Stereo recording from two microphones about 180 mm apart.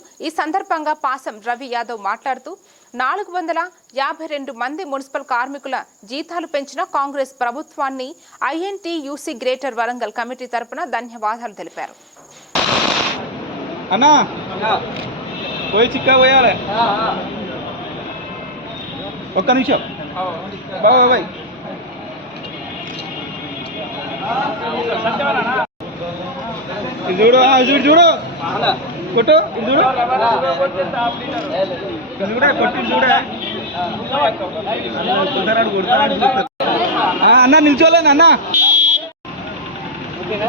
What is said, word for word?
ఈ సందర్భంగా పాసం రవి యాదవ్ మాట్లాడుతూ నాలుగు వందల యాభై రెండు మంది మున్సిపల్ కార్మికుల జీతాలు పెంచిన కాంగ్రెస్ ప్రభుత్వాన్ని ఐఎన్టీయూసీ గ్రేటర్ వరంగల్ కమిటీ తరపున ధన్యవాదాలు తెలిపారు. అన్నా పోయి చిక్కా పోయాలి ఒక్క నిమిషం బాబాయ్ చూడు చూడు చూడు కొట్టు చూడు చూడ కొట్టి చూడ అన్న నిల్చోలేను అన్న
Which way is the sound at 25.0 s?
5° right (ahead or behind).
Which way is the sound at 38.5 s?
45° right (ahead or behind).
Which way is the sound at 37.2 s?
65° right (ahead or behind).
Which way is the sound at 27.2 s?
65° right (ahead or behind).